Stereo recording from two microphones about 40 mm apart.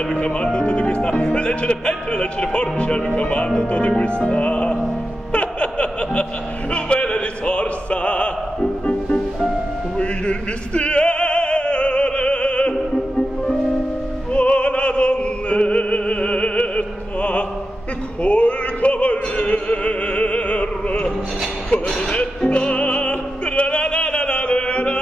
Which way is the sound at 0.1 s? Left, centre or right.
Left.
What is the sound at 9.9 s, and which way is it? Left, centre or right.
Opera, left.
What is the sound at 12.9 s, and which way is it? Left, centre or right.
Music, centre.